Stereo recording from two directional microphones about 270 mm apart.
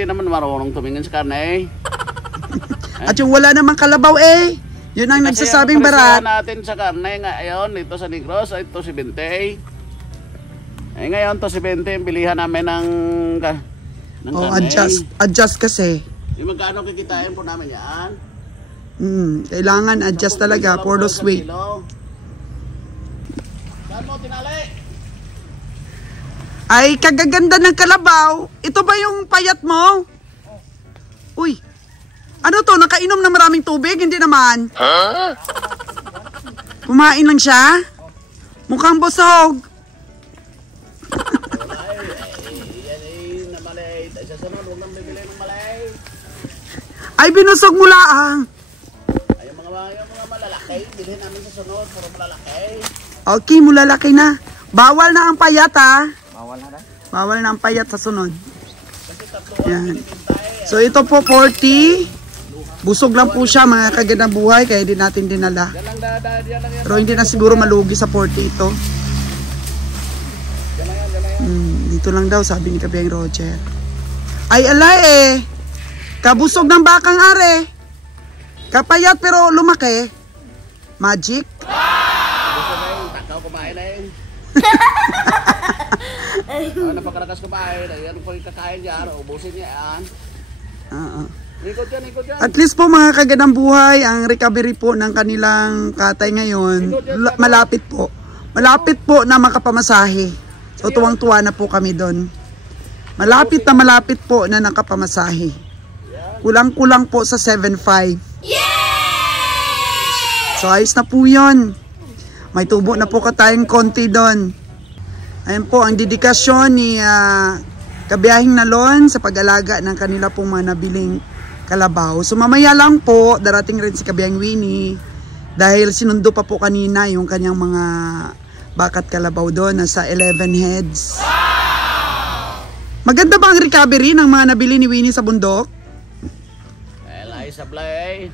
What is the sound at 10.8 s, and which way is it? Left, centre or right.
Speech, centre.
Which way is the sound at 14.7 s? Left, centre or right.
Centre.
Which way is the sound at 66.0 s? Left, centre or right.
Right.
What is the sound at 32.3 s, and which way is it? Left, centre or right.
A woman's voice, centre.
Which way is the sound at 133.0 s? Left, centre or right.
Centre.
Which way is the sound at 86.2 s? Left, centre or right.
Centre.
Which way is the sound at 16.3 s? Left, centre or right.
Left.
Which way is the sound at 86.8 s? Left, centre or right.
Right.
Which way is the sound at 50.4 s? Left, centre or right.
Right.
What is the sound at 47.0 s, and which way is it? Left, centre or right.
A woman's voice, centre.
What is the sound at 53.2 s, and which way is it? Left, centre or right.
A woman's voice, centre.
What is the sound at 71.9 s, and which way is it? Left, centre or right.
Speech, centre.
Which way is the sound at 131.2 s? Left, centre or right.
Centre.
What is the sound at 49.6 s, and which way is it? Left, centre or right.
Vehicle, right.